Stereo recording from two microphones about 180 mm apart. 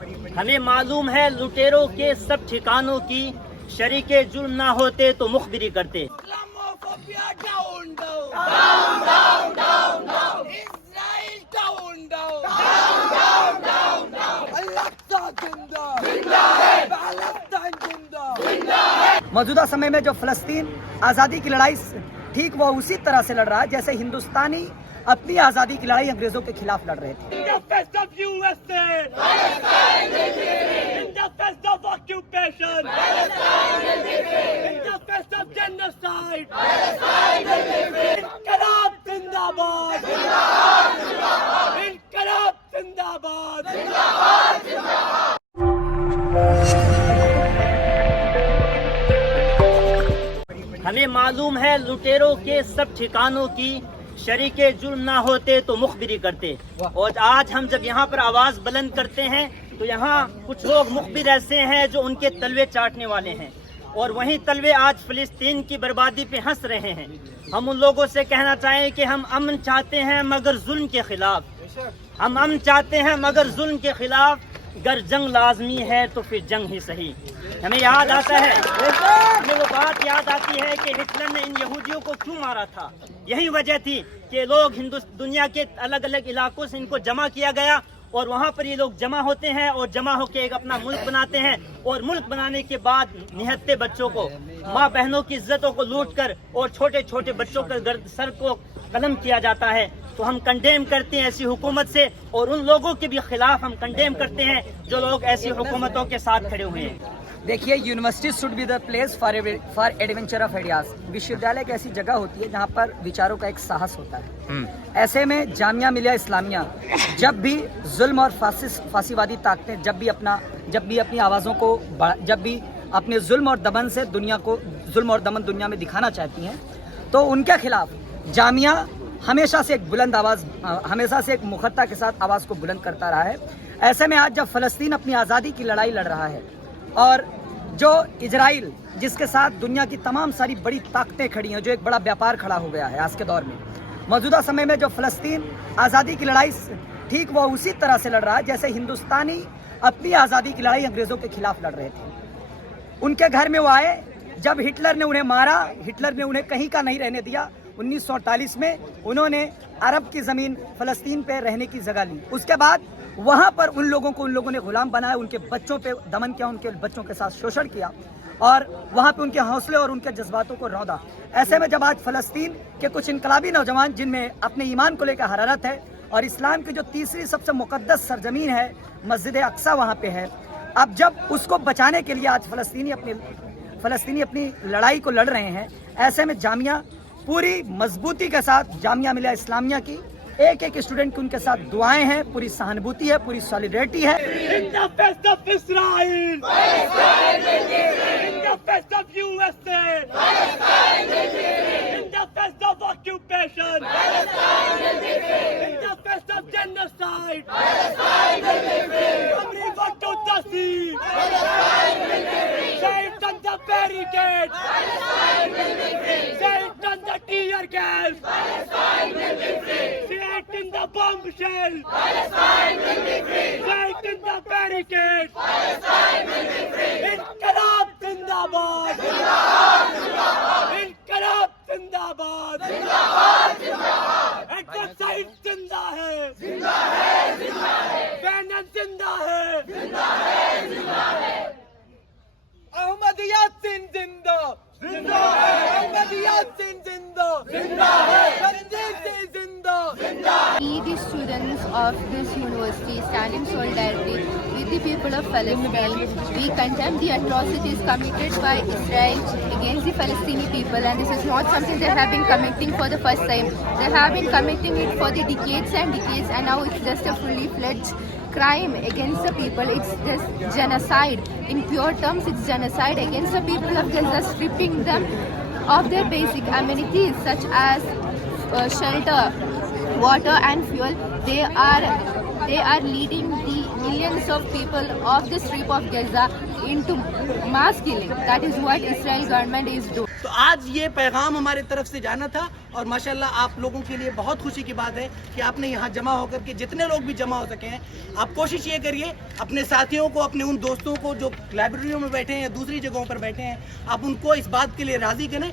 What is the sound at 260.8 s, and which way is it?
Speech, 10° left (ahead or behind).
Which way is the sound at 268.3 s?
10° left (ahead or behind).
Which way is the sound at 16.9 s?
10° left (ahead or behind).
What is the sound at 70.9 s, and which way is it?
A man's voice, 5° left (ahead or behind).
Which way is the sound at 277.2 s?
10° left (ahead or behind).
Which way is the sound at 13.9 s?
60° left (ahead or behind).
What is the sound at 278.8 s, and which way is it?
A woman's voice, 5° left (ahead or behind).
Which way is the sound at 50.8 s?
10° left (ahead or behind).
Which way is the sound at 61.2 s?
10° left (ahead or behind).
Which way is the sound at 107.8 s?
60° right (ahead or behind).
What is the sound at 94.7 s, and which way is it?
Speech, 10° left (ahead or behind).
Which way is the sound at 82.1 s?
5° left (ahead or behind).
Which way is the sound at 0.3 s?
10° left (ahead or behind).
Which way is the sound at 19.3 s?
10° left (ahead or behind).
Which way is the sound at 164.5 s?
10° left (ahead or behind).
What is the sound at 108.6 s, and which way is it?
Speech, 10° left (ahead or behind).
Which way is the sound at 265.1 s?
55° left (ahead or behind).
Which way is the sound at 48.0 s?
Centre (ahead or behind).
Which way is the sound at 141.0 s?
10° left (ahead or behind).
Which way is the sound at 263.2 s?
60° left (ahead or behind).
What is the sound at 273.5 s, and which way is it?
Speech, 10° left (ahead or behind).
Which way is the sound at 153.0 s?
10° left (ahead or behind).